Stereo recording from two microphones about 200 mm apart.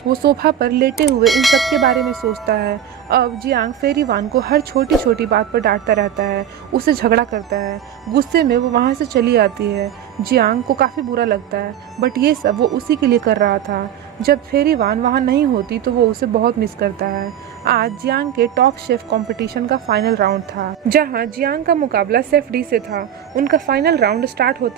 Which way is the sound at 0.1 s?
50° right (ahead or behind).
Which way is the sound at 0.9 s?
Centre (ahead or behind).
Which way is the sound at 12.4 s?
50° right (ahead or behind).